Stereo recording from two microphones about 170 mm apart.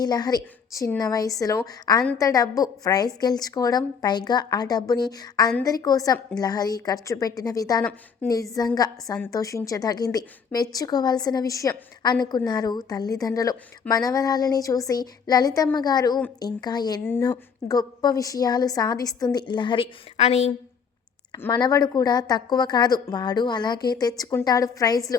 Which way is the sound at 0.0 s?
25° left (ahead or behind).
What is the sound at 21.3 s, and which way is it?
Speech, 25° left (ahead or behind).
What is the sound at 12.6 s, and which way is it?
A woman's voice, 25° left (ahead or behind).